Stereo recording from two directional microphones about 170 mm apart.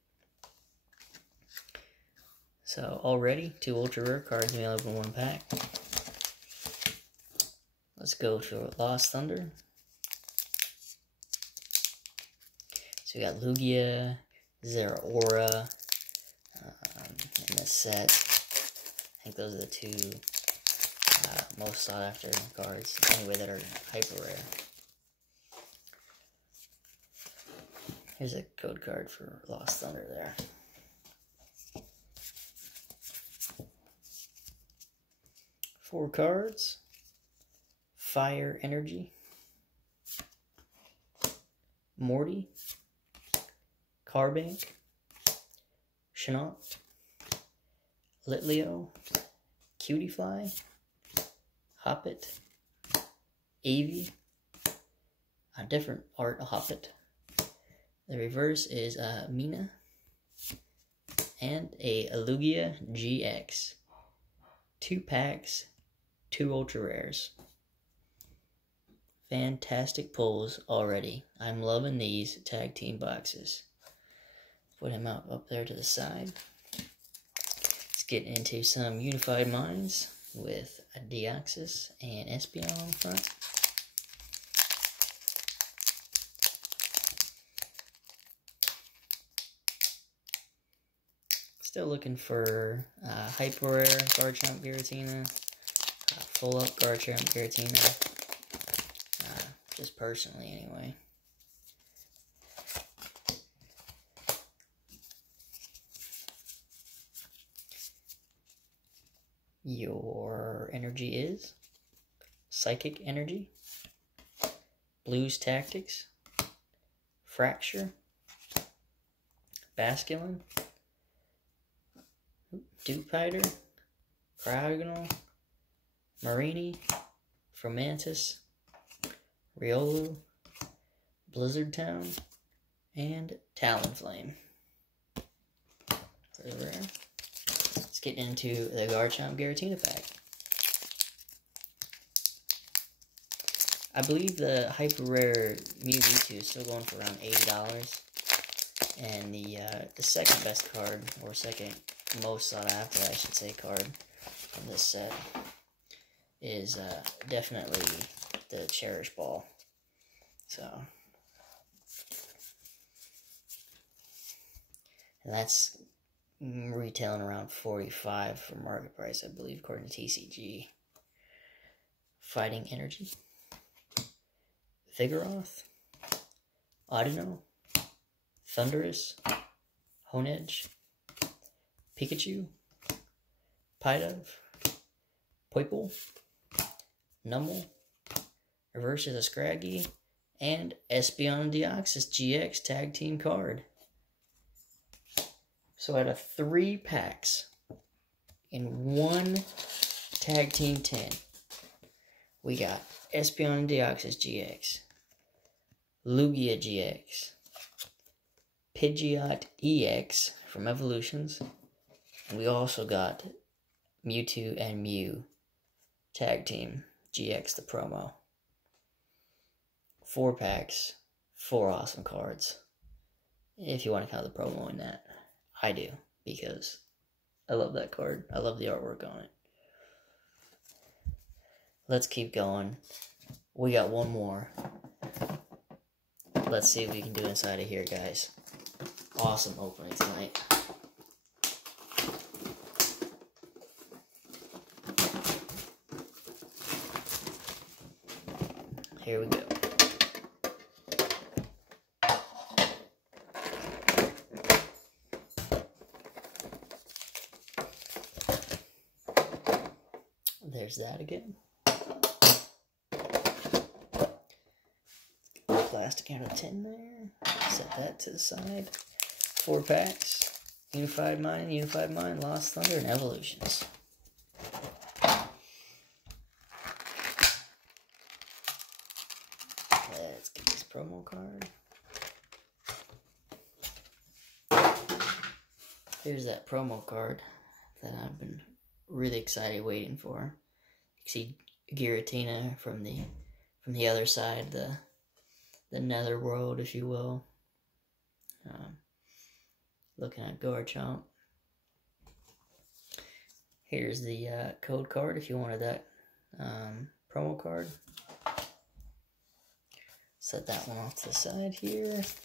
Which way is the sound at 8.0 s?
40° right (ahead or behind).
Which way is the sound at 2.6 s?
45° right (ahead or behind).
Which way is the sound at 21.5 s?
45° right (ahead or behind).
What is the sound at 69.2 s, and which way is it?
Speech, 35° right (ahead or behind).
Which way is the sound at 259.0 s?
15° right (ahead or behind).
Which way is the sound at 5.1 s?
40° right (ahead or behind).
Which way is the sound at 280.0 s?
40° right (ahead or behind).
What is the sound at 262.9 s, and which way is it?
Typewriter, 25° right (ahead or behind).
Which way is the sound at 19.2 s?
40° right (ahead or behind).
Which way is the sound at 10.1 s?
5° right (ahead or behind).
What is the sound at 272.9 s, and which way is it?
Speech, 40° right (ahead or behind).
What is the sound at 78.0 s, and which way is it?
Speech, 40° right (ahead or behind).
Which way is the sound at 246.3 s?
10° left (ahead or behind).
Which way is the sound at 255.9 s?
15° right (ahead or behind).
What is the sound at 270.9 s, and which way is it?
Speech, 45° right (ahead or behind).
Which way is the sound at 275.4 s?
40° right (ahead or behind).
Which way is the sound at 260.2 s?
45° right (ahead or behind).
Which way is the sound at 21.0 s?
10° right (ahead or behind).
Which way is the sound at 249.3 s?
5° left (ahead or behind).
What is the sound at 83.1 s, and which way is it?
Crumpling, 10° right (ahead or behind).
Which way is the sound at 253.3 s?
5° right (ahead or behind).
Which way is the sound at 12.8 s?
40° right (ahead or behind).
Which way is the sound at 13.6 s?
40° right (ahead or behind).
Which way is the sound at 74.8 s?
40° right (ahead or behind).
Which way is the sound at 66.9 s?
35° right (ahead or behind).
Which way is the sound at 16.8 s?
10° right (ahead or behind).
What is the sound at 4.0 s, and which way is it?
Speech, 25° right (ahead or behind).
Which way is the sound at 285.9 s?
35° right (ahead or behind).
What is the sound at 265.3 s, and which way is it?
Speech, 45° right (ahead or behind).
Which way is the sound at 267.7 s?
45° right (ahead or behind).